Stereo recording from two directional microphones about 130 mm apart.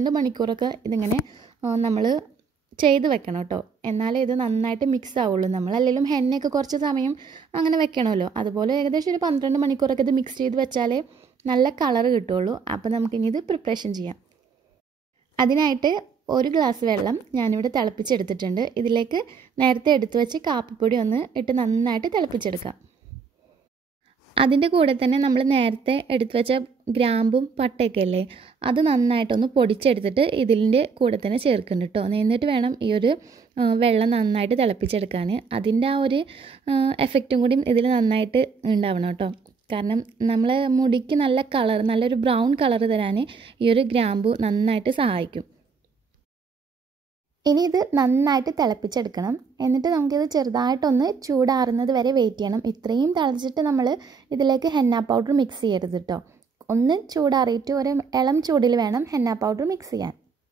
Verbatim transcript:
രണ്ട് മണിക്കൂറൊക്കെ ഇതിങ്ങനെ നമ്മൾ ചെയ്ത് വെക്കണം കേട്ടോ. എന്നാലേ ഇത് നന്നായിട്ട് മിക്സ് ആവുള്ളൂ. നമ്മളല്ലെങ്കിലും ഹെന്നയൊക്കെ കുറച്ച് സമയം അങ്ങനെ വെക്കണമല്ലോ. അതുപോലെ ഏകദേശം ഒരു പന്ത്രണ്ട് മണിക്കൂറൊക്കെ ഇത് മിക്സ് ചെയ്ത് വെച്ചാലേ നല്ല കളർ കിട്ടുള്ളൂ. അപ്പോൾ നമുക്കിനി ഇത് പ്രിപ്പറേഷൻ ചെയ്യാം. അതിനായിട്ട് ഒരു ഗ്ലാസ് വെള്ളം ഞാനിവിടെ തിളപ്പിച്ചെടുത്തിട്ടുണ്ട്. ഇതിലേക്ക് നേരത്തെ എടുത്തു വെച്ച് കാപ്പിപ്പൊടി ഒന്ന് ഇട്ട് നന്നായിട്ട് തിളപ്പിച്ചെടുക്കാം. അതിൻ്റെ കൂടെ തന്നെ നമ്മൾ നേരത്തെ എടുത്തു വെച്ച ഗ്രാമ്പും പട്ടയൊക്കെ അല്ലേ, അത് നന്നായിട്ടൊന്ന് പൊടിച്ചെടുത്തിട്ട് ഇതിൻ്റെ കൂടെ തന്നെ ചേർക്കുന്നുണ്ട് കേട്ടോ. എന്നിട്ട് വേണം ഈ ഒരു വെള്ളം നന്നായിട്ട് തിളപ്പിച്ചെടുക്കാൻ. അതിൻ്റെ ആ ഒരു എഫക്റ്റും കൂടി ഇതിൽ നന്നായിട്ട് ഉണ്ടാവണം കേട്ടോ. കാരണം നമ്മൾ മുടിക്ക് നല്ല കളർ, നല്ലൊരു ബ്രൗൺ കളർ തരാൻ ഈ ഒരു ഗ്രാമ്പു നന്നായിട്ട് സഹായിക്കും. ഇനി ഇത് നന്നായിട്ട് തിളപ്പിച്ചെടുക്കണം. എന്നിട്ട് നമുക്കിത് ചെറുതായിട്ടൊന്ന് ചൂടാറുന്നത് വരെ വെയിറ്റ് ചെയ്യണം. ഇത്രയും തിളച്ചിട്ട് നമ്മൾ ഇതിലേക്ക് ഹെന്ന പൗഡർ മിക്സ് ചെയ്യരുത് കേട്ടോ. ഒന്ന് ചൂടാറിയിട്ട് ഒരു ഇളം ചൂടിൽ വേണം ഹെന്ന പൗഡർ മിക്സ് ചെയ്യാൻ.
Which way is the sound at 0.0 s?
35° right (ahead or behind).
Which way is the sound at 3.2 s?
60° right (ahead or behind).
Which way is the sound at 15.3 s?
35° right (ahead or behind).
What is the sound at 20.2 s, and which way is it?
A woman's voice, 35° right (ahead or behind).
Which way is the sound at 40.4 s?
40° right (ahead or behind).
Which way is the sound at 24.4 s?
45° right (ahead or behind).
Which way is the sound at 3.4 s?
35° right (ahead or behind).